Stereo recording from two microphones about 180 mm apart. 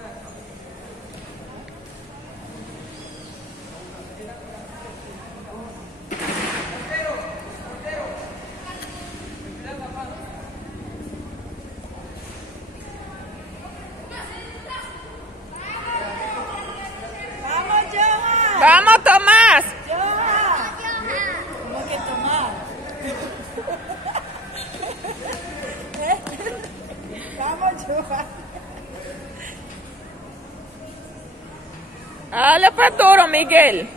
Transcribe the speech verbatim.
¡Vamos, Tomás! ¿Cómo que Tomás? ¡Vamos, Johan! ¡Dale, pues duro, Miguel!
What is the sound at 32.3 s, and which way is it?
A woman's voice, 10° right (ahead or behind).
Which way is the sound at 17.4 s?
40° right (ahead or behind).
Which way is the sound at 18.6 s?
10° right (ahead or behind).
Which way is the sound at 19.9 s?
40° right (ahead or behind).